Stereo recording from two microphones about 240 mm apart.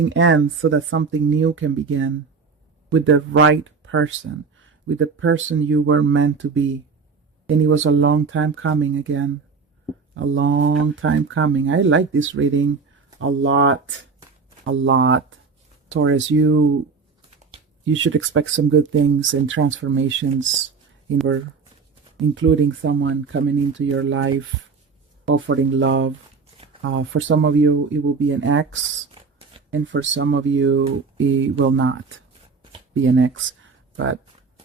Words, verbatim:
ends so that something new can begin with the right person, with the person you were meant to be. And it was a long time coming again. A long time coming. I like this reading a lot. A lot. Taurus, you you should expect some good things and transformations, in including someone coming into your life, offering love. Uh, for some of you, it will be an ex. And for some of you, it will not be an ex. But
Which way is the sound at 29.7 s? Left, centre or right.
Right.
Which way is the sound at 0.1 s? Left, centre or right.
Right.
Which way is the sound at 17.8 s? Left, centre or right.
Right.